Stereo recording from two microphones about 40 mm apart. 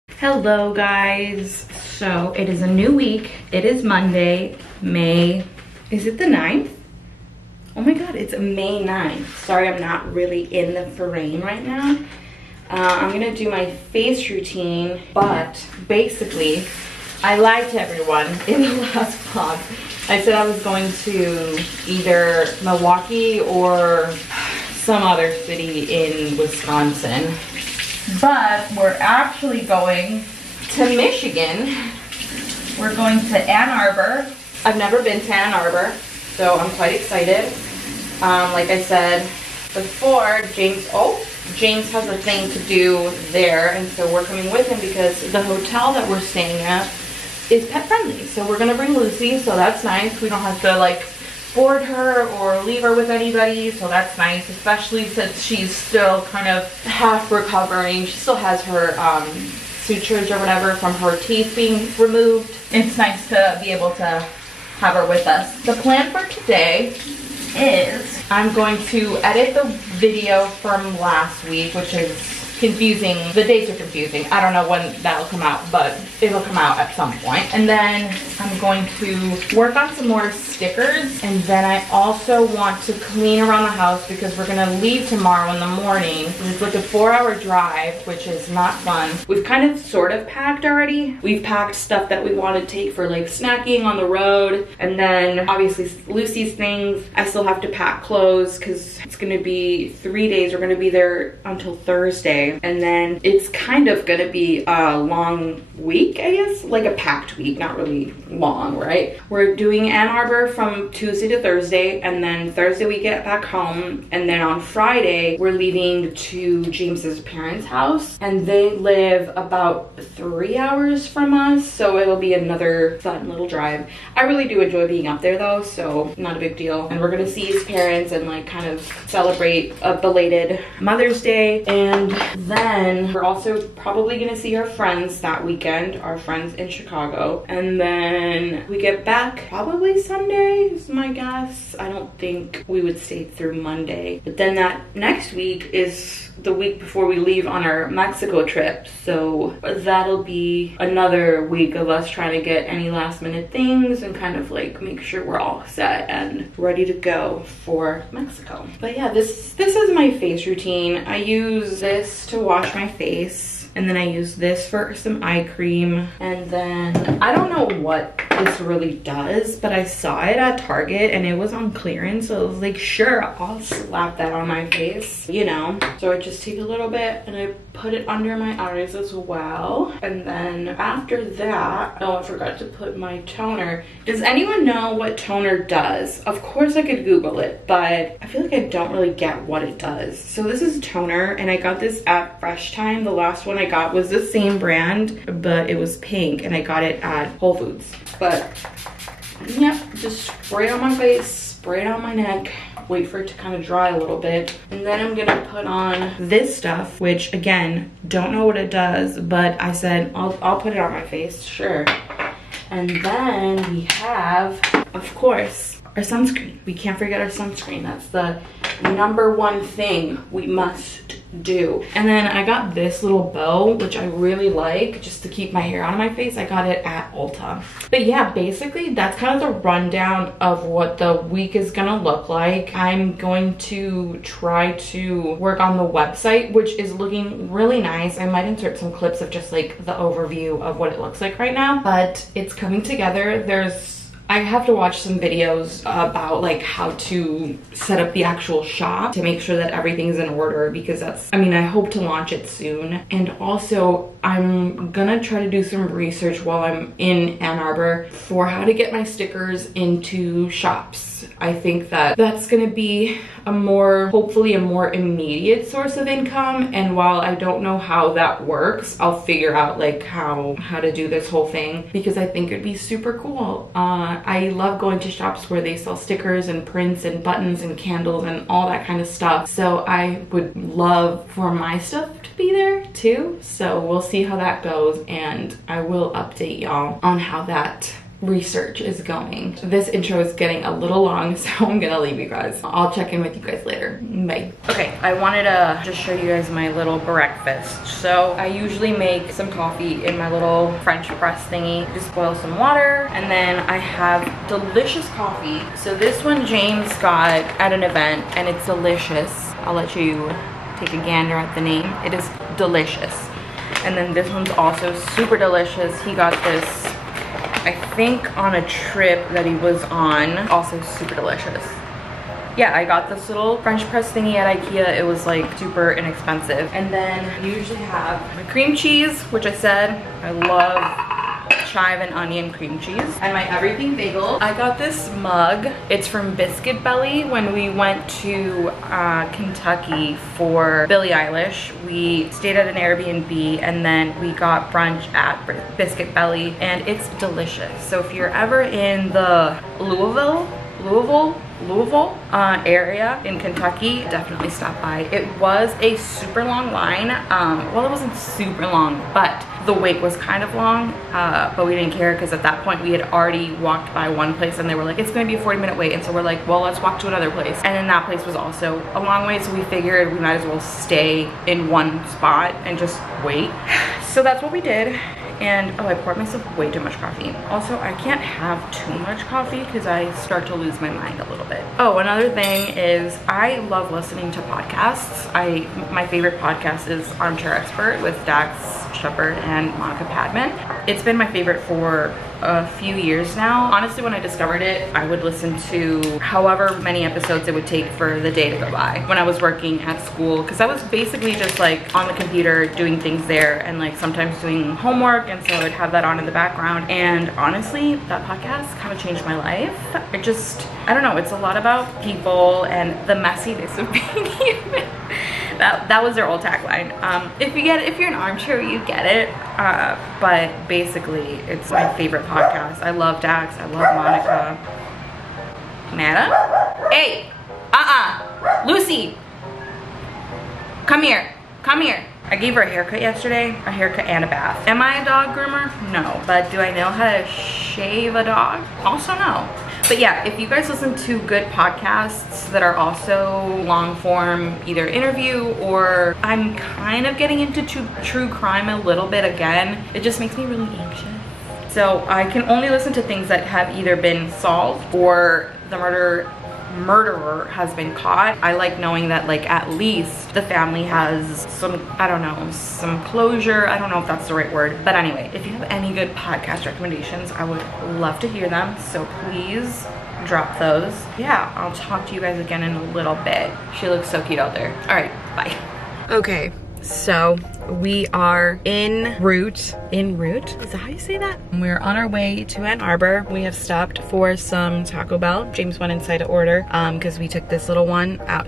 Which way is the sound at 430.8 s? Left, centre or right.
Centre.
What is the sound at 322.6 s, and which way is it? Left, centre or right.
A woman's voice, centre.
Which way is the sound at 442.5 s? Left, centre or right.
Centre.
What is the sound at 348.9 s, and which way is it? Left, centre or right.
Speech, centre.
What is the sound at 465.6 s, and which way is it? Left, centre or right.
A woman's voice, centre.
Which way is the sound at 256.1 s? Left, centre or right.
Centre.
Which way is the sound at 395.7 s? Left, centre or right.
Centre.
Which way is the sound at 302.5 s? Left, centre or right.
Centre.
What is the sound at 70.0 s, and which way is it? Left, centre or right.
A woman's voice, centre.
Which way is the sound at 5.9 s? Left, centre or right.
Centre.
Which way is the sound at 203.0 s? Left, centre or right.
Centre.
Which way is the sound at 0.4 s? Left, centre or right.
Centre.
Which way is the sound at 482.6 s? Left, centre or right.
Centre.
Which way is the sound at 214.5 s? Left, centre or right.
Centre.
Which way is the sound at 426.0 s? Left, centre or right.
Centre.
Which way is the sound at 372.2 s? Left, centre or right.
Centre.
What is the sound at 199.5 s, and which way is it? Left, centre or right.
A woman's voice, centre.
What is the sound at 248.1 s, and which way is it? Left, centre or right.
Speech, centre.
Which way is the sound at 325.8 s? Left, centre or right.
Centre.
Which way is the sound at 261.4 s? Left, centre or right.
Right.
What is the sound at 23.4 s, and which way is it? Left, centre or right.
Speech, centre.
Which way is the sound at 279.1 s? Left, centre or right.
Centre.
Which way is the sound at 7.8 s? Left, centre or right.
Centre.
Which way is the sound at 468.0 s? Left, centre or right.
Centre.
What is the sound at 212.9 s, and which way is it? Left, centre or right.
Speech, centre.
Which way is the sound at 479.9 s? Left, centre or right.
Centre.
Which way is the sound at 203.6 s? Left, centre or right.
Centre.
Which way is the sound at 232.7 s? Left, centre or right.
Centre.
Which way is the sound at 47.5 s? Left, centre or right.
Centre.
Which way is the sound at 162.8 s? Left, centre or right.
Centre.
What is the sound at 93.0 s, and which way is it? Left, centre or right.
Speech, centre.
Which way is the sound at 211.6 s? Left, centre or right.
Centre.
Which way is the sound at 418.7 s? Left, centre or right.
Centre.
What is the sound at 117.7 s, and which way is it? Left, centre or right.
Speech, centre.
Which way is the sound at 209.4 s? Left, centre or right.
Centre.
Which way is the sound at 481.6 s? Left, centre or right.
Centre.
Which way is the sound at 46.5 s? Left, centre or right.
Centre.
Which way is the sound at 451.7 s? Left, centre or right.
Centre.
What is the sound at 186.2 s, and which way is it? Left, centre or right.
Speech, centre.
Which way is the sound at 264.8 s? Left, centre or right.
Centre.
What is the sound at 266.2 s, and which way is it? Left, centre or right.
A woman's voice, centre.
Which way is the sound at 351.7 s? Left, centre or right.
Centre.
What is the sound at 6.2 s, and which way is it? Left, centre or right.
A woman's voice, centre.